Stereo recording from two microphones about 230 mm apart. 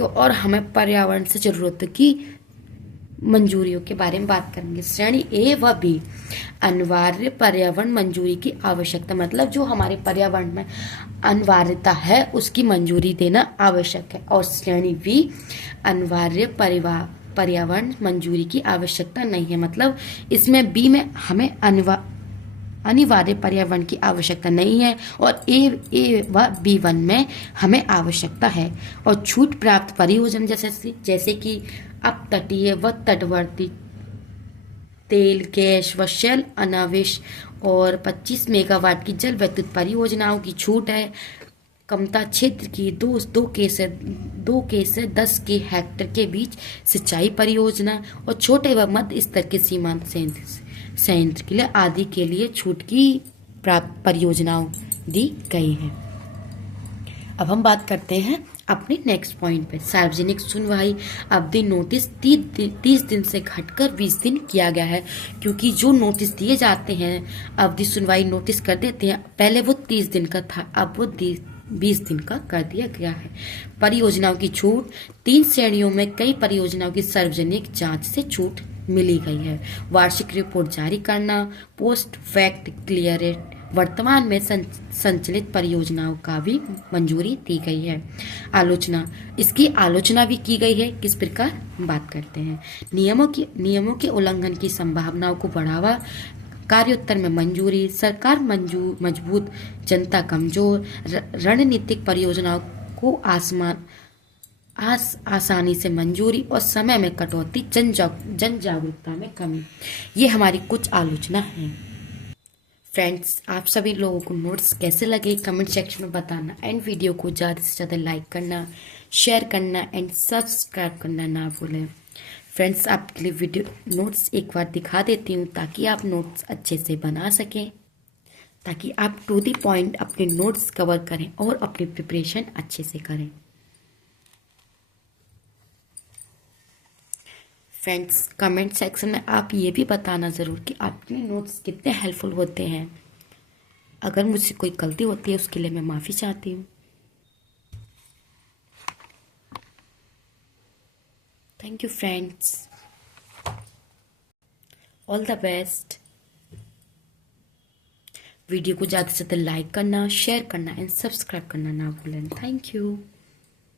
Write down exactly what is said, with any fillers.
और हमें पर्यावरण से जरूरतों की मंजूरियों के बारे में बात करेंगे। श्रेणी ए व बी, अनिवार्य पर्यावरण मंजूरी की आवश्यकता, मतलब जो हमारे पर्यावरण में अनिवार्यता है उसकी मंजूरी देना आवश्यक है। और श्रेणी बी, अनिवार्य पर्यावरण मंजूरी की आवश्यकता नहीं है, मतलब इसमें बी में हमें अनिवार्य अनिवार्य पर्यावरण की आवश्यकता नहीं है और ए ए व बी वन में हमें आवश्यकता है। और छूट प्राप्त परियोजना जैसे जैसे कि अपतटीय व तटवर्ती तेल, गैस व शेल अनावेश और पच्चीस मेगावाट की जल विद्युत परियोजनाओं की छूट है। कमता क्षेत्र की दो दो के से दो के से दस के हेक्टेयर के बीच सिंचाई परियोजना और छोटे व मध्य स्तर के सीमांत संयंत्र के लिए आदि के लिए छूट की प्राप्त परियोजनाओं दी गई है। अब हम बात करते हैं अपने नेक्स्ट पॉइंट पे। सार्वजनिक सुनवाई अवधि नोटिस तीस दिन से घटकर बीस दिन किया गया है, क्योंकि जो नोटिस दिए जाते हैं, अवधि सुनवाई नोटिस कर देते हैं, पहले वो तीस दिन का था, अब वो बीस दिन का कर दिया गया है। परियोजनाओं की छूट, तीन श्रेणियों में कई परियोजनाओं की सार्वजनिक जांच से छूट मिली गई है। वार्षिक रिपोर्ट जारी करना, पोस्ट फैक्ट क्लियरेट, वर्तमान में संचालित परियोजनाओं का भी मंजूरी दी गई है। आलोचना, इसकी आलोचना भी की गई है। किस प्रकार बात करते हैं, नियमों की नियमों के उल्लंघन की संभावनाओं को बढ़ावा, कार्योत्तर में मंजूरी, सरकार मंजूर मजबूत जनता कमजोर, रणनीतिक परियोजनाओं को आसमान आस आसानी से मंजूरी और समय में कटौती, जन जन जागरूकता में कमी। ये हमारी कुछ आलोचना है। फ्रेंड्स, आप सभी लोगों को नोट्स कैसे लगे कमेंट सेक्शन में बताना एंड वीडियो को ज़्यादा से ज़्यादा लाइक करना, शेयर करना एंड सब्सक्राइब करना ना भूलें। फ्रेंड्स, आपके लिए वीडियो नोट्स एक बार दिखा देती हूँ ताकि आप नोट्स अच्छे से बना सकें, ताकि आप टू दी पॉइंट अपने नोट्स कवर करें और अपनी प्रिपरेशन अच्छे से करें। फ्रेंड्स, कमेंट सेक्शन में आप ये भी बताना ज़रूर कि आपके नोट्स कितने हेल्पफुल होते हैं। अगर मुझसे कोई गलती होती है उसके लिए मैं माफ़ी चाहती हूँ। Thank you friends, all the best. Video को ज़्यादा से ज़्यादा लाइक करना, शेयर करना एंड सब्सक्राइब करना ना भूलें। Thank you.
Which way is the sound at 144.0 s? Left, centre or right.
Left.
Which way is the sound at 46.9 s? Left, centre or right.
Left.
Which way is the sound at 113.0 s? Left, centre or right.
Left.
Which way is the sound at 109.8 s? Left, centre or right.
Left.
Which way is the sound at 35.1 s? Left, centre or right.
Left.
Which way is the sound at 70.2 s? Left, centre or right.
Left.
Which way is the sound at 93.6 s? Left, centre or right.
Left.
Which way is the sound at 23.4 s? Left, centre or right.
Left.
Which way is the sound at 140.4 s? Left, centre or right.
Left.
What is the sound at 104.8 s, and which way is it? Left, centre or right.
A woman's voice, left.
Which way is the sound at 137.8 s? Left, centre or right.
Left.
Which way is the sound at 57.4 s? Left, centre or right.
Left.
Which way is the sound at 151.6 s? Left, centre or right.
Left.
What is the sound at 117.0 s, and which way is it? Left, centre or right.
A woman's voice, left.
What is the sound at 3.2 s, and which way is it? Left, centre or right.
A woman's voice, left.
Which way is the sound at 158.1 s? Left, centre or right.
Left.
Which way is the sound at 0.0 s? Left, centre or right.
Left.